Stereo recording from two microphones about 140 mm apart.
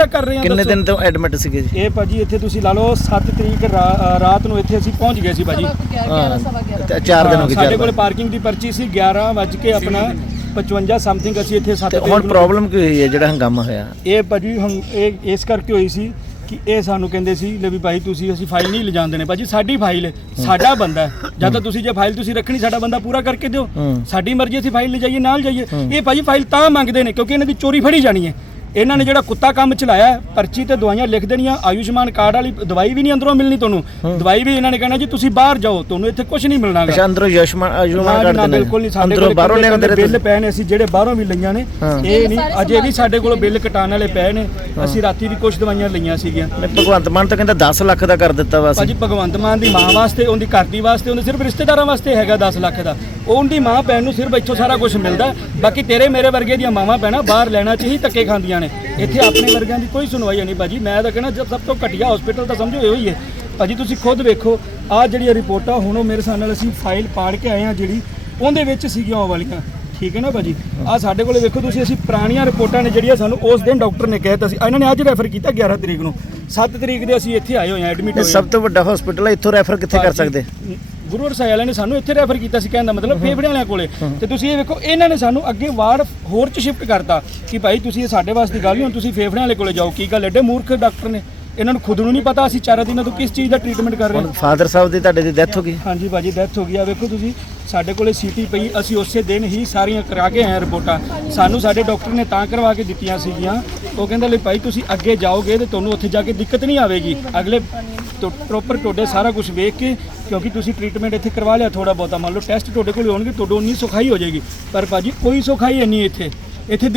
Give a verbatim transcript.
ਕਰ ਰਹੇ ਹਾਂ। ਕਿੰਨੇ ਦਿਨ ਤੋਂ ਐਡਮਿਟ ਸੀਗੇ ਜੀ ਇਹ ਭਾਜੀ? ਇੱਥੇ ਤੁਸੀਂ ਲਾ ਲਓ ਸੱਤ ਤਰੀਕ ਰਾਤ ਨੂੰ ਇੱਥੇ ਅਸੀਂ ਪਹੁੰਚ ਗਏ ਸੀ ਭਾਜੀ। ਚਾਰ ਦਿਨ ਹੋ ਗਏ। ਸਾਡੇ ਕੋਲ ਪਾਰਕਿੰਗ ਦੀ ਪਰਚੀ ਸੀ ਗਿਆਰਾਂ ਵਜੇ ਕੇ ਆਪਣਾ ਪਚਵੰਜਾ ਸਮਥਿੰਗ ਅਸੀਂ ਇੱਥੇ ਸੱਤ। ਹੁਣ ਪ੍ਰੋਬਲਮ ਕੀ ਹੋਈ ਹੈ ਜਿਹੜਾ ਹੰਗਾਮਾ ਹੋਇਆ? ਇਹ ਭਾਜੀ ਹੁਣ ਇਹ ਇਸ ਕਰਕੇ ਹੋਈ ਸੀ ਕਿ ਇਹ ਸਾਨੂੰ ਕਹਿੰਦੇ ਸੀ ਲੈ ਵੀ ਭਾਈ ਤੁਸੀਂ ਅਸੀਂ ਫਾਈਲ ਨਹੀਂ ਲਿਜਾਣ ਦੇਣੇ। ਭਾਜੀ ਸਾਡੀ ਫਾਈਲ ਹੈ, ਸਾਡਾ ਬੰਦਾ ਹੈ। ਜਾਂ ਤਾਂ ਤੁਸੀਂ ਜੇ ਫਾਈਲ ਤੁਸੀਂ ਰੱਖਣੀ ਸਾਡਾ ਬੰਦਾ ਪੂਰਾ ਕਰਕੇ ਦਿਓ, ਸਾਡੀ ਮਰਜ਼ੀ ਅਸੀਂ ਫਾਈਲ ਲਿਜਾਈਏ ਨਾਲ ਜਾਈਏ। ਇਹ ਭਾਜੀ ਫਾਈਲ ਤਾਂ ਮੰਗਦੇ ਨੇ ਕਿਉਂਕਿ ਇਹਨਾਂ ਦੀ ਚੋਰੀ ਫੜੀ ਜਾਣੀ ਹੈ। ਇਹਨਾਂ ਨੇ ਜਿਹੜਾ ਕੁੱਤਾ ਕੰਮ ਚਲਾਇਆ, ਪਰਚੀ ਤੇ ਦਵਾਈਆਂ ਲਿਖ ਦੇਣੀਆਂ, ਆਯੁਸ਼ਮਾਨ ਕਾਰਡ ਵਾਲੀ ਦਵਾਈ ਵੀ ਨਹੀਂ ਅੰਦਰੋਂ ਮਿਲਣੀ ਤੁਹਾਨੂੰ। ਦਵਾਈ ਵੀ ਇਹਨਾਂ ਨੇ ਕਹਿਣਾ ਜੀ ਤੁਸੀਂ ਬਾਹਰ ਜਾਓ, ਤੁਹਾਨੂੰ ਇੱਥੇ ਕੁਝ ਨਹੀਂ ਮਿਲਣਾ। ਅੱਛਾ ਅੰਦਰੋਂ ਆਯੁਸ਼ਮਾਨ ਆਯੁਸ਼ਮਾਨ ਕਾਰਡ ਬਿਲਕੁਲ ਨਹੀਂ। ਸਾਡੇ ਕੋਲ ਬਾਹਰੋਂ ਲਿਆਉਂਦੇ ਬਿੱਲ ਪਏ ਨੇ, ਅਸੀਂ ਜਿਹੜੇ ਬਾਹਰੋਂ ਵੀ ਲਈਆਂ ਨੇ। ਇਹ ਨਹੀਂ ਅਜੇ ਵੀ ਸਾਡੇ ਕੋਲ ਬਿੱਲ ਕਟਾਉਣ ਵਾਲੇ ਪਏ ਨੇ। ਅਸੀਂ ਰਾਤੀ ਵੀ ਕੁਝ ਦਵਾਈਆਂ ਲਈਆਂ ਸੀਗੀਆਂ। ਭਗਵੰਤ ਮਾਨ ਤਾਂ ਕਹਿੰਦਾ ਦਸ ਲੱਖ ਦਾ ਕਰ ਦਿੱਤਾ ਵਾ। ਭਾਜੀ ਭਗਵੰਤ ਮਾਨ ਦੀ ਮਾਂ ਵਾਸਤੇ, ਉਹਦੀ ਘਰ ਦੀ ਵਾਸਤੇ, ਉਹਦੇ ਸਿਰਫ ਰਿਸ਼ਤੇਦਾਰਾਂ ਵਾਸਤੇ ਹੈਗਾ ਦਸ ਲੱਖ ਦਾ। ਉਹਦੀ ਮਾਂ ਭੈਣ ਨੂੰ ਸਿਰਫ ਇੱਥੋਂ ਸਾਰਾ ਕੁਝ ਮਿਲਦਾ। ਬਾਕੀ ਤੇਰੇ ਮੇਰੇ ਵਰਗੇ ਦੀਆਂ ਮਾਵਾਂ ਭੈਣਾਂ ਬਾਹਰ ਲੈਣਾ ਚ ਹੀ ਧੱਕੇ ਖਾਂਦੀਆਂ ਨੇ। ਇੱਥੇ ਆਪਣੇ ਵਰਗਿਆਂ ਦੀ ਕੋਈ ਸੁਣਵਾਈ ਨਹੀਂ ਭਾਜੀ। ਮੈਂ ਤਾਂ ਕਹਿੰਦਾ ਸਭ ਤੋਂ ਘਟੀਆ ਹਸਪੀਟਲ ਤਾਂ ਸਮਝੋ ਇਹੋ ਹੀ ਹੈ ਭਾਜੀ। ਤੁਸੀਂ ਖੁਦ ਵੇਖੋ ਆਹ ਜਿਹੜੀਆਂ ਰਿਪੋਰਟਾਂ ਹੁਣ ਉਹ ਮੇਰੇ ਸਾਹਮਣੇ ਅਸੀਂ ਫਾਈਲ ਪਾੜ ਕੇ ਆਏ ਹਾਂ ਜਿਹੜੀ ਉਹਦੇ ਵਿੱਚ ਸੀਗੀਆਂ ਉਹ ਵਾਲੀਆਂ, ਠੀਕ ਹੈ ਨਾ ਭਾਜੀ। ਆਹ ਸਾਡੇ ਕੋਲ ਵੇਖੋ ਤੁਸੀਂ, ਅਸੀਂ ਪੁਰਾਣੀਆਂ ਰਿਪੋਰਟਾਂ ਨੇ ਜਿਹੜੀਆਂ ਸਾਨੂੰ ਉਸ ਦਿਨ ਡਾਕਟਰ ਨੇ ਕਹਿ ਦਿੱਤਾ ਸੀ। ਇਹਨਾਂ ਨੇ ਅੱਜ ਰੈਫਰ ਕੀਤਾ ਗਿਆਰਾਂ ਤਰੀਕ ਨੂੰ, ਸੱਤ ਤਰੀਕ ਦੇ ਅਸੀਂ ਇੱਥੇ ਆਏ ਹੋਏ ਹਾਂ ਐਡਮਿਟ ਹੋਏ। ਸਭ ਤੋਂ ਵੱਡਾ ਹਸਪੀਟਲ ਹੈ, ਇੱਥੋਂ ਰੈਫਰ ਕਿੱਥੇ ਕਰ ਸਕਦੇ? ਗੁਰੂ ਰਸਾਇ ਵਾਲਿਆਂ ਨੇ ਸਾਨੂੰ ਇੱਥੇ ਰੈਫਰ ਕੀਤਾ ਸੀ, ਕਹਿਣ ਦਾ ਮਤਲਬ ਫੇਫੜਿਆਂ ਵਾਲਿਆਂ ਕੋਲੇ। ਤੇ ਤੁਸੀਂ ਇਹ ਵੇਖੋ ਇਹਨਾਂ ਨੇ ਸਾਨੂੰ ਅੱਗੇ ਵਾਰਡ ਹੋਰ ਚ ਸ਼ਿਫਟ ਕਰਤਾ ਕਿ ਭਾਈ ਤੁਸੀਂ ਇਹ ਸਾਡੇ ਵਾਸਤੇ ਗੱਲ ਨਹੀਂ, ਹੁਣ ਤੁਸੀਂ ਫੇਫੜਿਆਂ ਵਾਲੇ ਕੋਲੇ ਜਾਓ। ਕੀ ਗੱਲ ਐਡੇ ਮੂਰਖ ਡਾਕਟਰ ਨੇ, ਇਹਨਾਂ ਨੂੰ ਖੁਦ ਨੂੰ ਨਹੀਂ ਪਤਾ ਅਸੀਂ ਚਾਰਾਂ ਦਿਨਾਂ ਤੋਂ ਕਿਸ ਚੀਜ਼ ਦਾ ਟ੍ਰੀਟਮੈਂਟ ਕਰ ਰਹੇ ਹਾਂ। ਫਾਦਰ ਸਾਹਿਬ ਦੀ ਤੁਹਾਡੇ ਦੀ ਡੈਥ ਹੋ ਗਈ? ਹਾਂਜੀ ਭਾਜੀ ਡੈਥ ਹੋ ਗਈ। ਆ ਵੇਖੋ ਤੁਸੀਂ ਸਾਡੇ ਕੋਲੇ ਸੀਟੀ ਪਈ, ਅਸੀਂ ਉਸੇ ਦਿਨ ਹੀ ਸਾਰੀਆਂ ਕਰਾ ਕੇ ਆਏ ਰਿਪੋਰਟਾਂ। ਸਾਨੂੰ ਸਾਡੇ ਡਾਕਟਰ ਨੇ ਤਾਂ ਕਰਵਾ ਕੇ ਦਿੱਤੀਆਂ ਸੀਗੀਆਂ। ਉਹ ਕਹਿੰਦਾ ਲੈ ਭਾਈ ਤੁਸੀਂ ਅੱਗੇ ਜਾਓਗੇ ਤੇ ਤੁਹਾਨੂੰ ਉੱਥੇ ਜਾ ਕੇ ਦਿੱਕਤ ਨਹੀਂ ਆਵੇਗੀ। ਅਗਲੇ ਪ੍ਰੋਪਰ ਤੁਹਾਡੇ ਸਾਰਾ ਕੁਝ ਵੇਖ ਕੇ, ਕਿਉਂਕਿ ਤੁਸੀਂ ਟ੍ਰੀਟਮੈਂਟ ਇੱਥੇ ਕਰਵਾ ਲਿਆ ਥੋੜਾ ਬਹੁਤਾ, ਮੰਨ ਲਓ ਟੈਸਟ ਤੁਹਾਡੇ ਕੋਲ ਹੋਣਗੇ, ਤੁਹਾਡੇ ਉਨੀ ਸੁਖਾਈ ਹੋ ਜਾਏਗੀ। ਪਰ ਭਾਜੀ ਕੋਈ ਸੁਖਾਈ ਨਹੀਂ ਇੱਥੇ ਇੱਥੇ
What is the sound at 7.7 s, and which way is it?
A man's voice, 5° left (ahead or behind).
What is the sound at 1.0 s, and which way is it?
A man's voice, 30° left (ahead or behind).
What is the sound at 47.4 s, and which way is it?
Speech, 35° left (ahead or behind).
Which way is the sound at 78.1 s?
25° left (ahead or behind).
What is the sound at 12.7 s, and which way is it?
A man's voice, 35° left (ahead or behind).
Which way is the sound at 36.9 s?
35° left (ahead or behind).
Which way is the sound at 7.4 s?
40° left (ahead or behind).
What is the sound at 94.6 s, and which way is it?
Speech, 35° left (ahead or behind).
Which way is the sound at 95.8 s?
10° left (ahead or behind).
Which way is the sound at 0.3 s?
40° left (ahead or behind).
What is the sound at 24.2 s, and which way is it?
Speech, 5° left (ahead or behind).